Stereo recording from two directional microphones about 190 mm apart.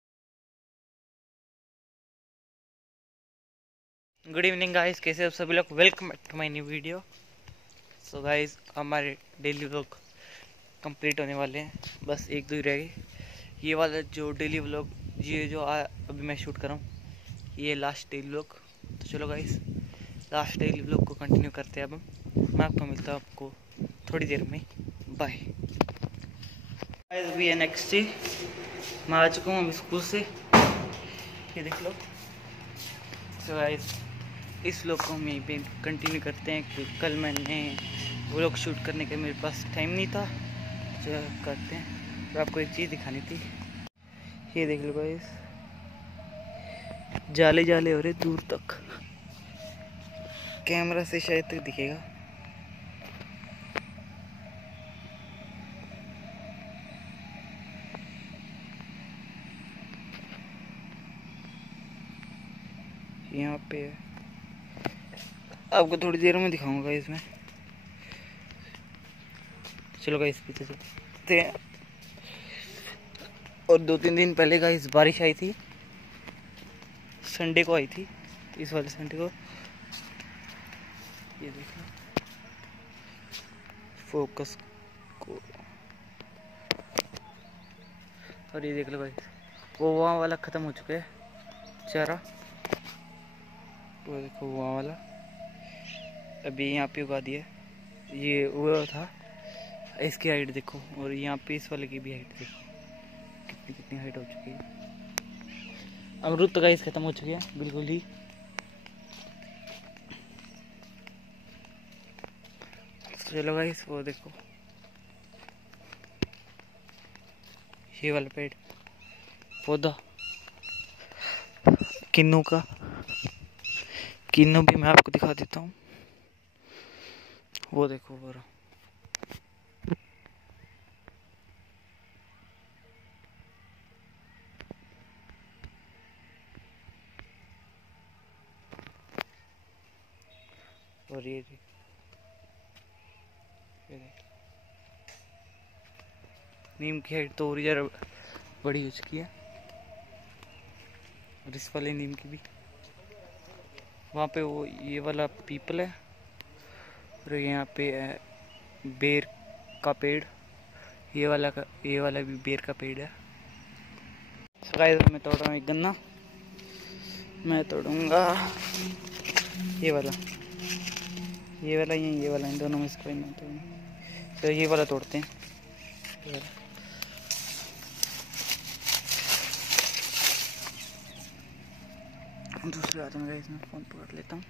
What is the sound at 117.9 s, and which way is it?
Speech, 5° left (ahead or behind).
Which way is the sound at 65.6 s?
5° left (ahead or behind).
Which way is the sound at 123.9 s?
45° left (ahead or behind).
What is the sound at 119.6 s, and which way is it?
Speech, 25° left (ahead or behind).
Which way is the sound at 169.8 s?
Centre (ahead or behind).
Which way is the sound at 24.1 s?
Centre (ahead or behind).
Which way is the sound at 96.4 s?
5° left (ahead or behind).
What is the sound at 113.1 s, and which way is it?
Speech, 10° left (ahead or behind).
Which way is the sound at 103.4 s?
10° left (ahead or behind).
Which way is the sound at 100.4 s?
Centre (ahead or behind).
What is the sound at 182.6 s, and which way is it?
Speech, 15° right (ahead or behind).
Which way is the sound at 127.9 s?
15° left (ahead or behind).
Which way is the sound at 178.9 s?
15° left (ahead or behind).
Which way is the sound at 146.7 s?
10° left (ahead or behind).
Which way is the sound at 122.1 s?
45° left (ahead or behind).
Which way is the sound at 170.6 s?
40° left (ahead or behind).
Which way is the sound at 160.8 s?
10° left (ahead or behind).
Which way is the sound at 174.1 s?
10° left (ahead or behind).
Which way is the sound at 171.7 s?
10° left (ahead or behind).